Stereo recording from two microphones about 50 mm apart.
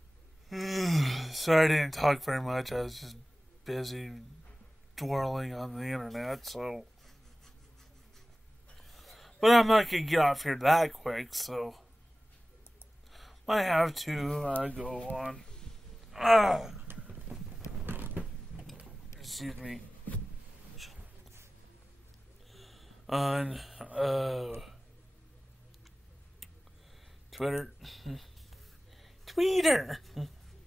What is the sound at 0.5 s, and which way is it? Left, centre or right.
Speech, centre.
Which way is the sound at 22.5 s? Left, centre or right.
Centre.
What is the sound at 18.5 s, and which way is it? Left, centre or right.
Mechanisms, centre.